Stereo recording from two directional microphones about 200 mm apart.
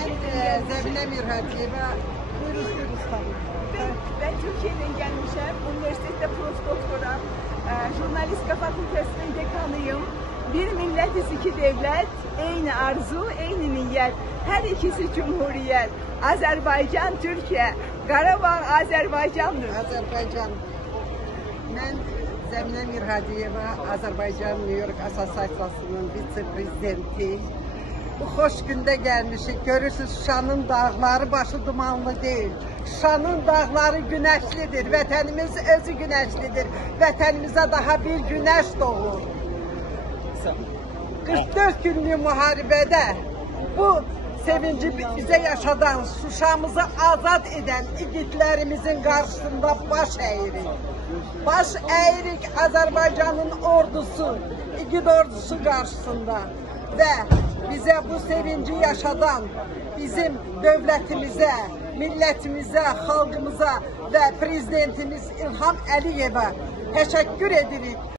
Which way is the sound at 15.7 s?
Centre (ahead or behind).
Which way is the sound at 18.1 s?
Centre (ahead or behind).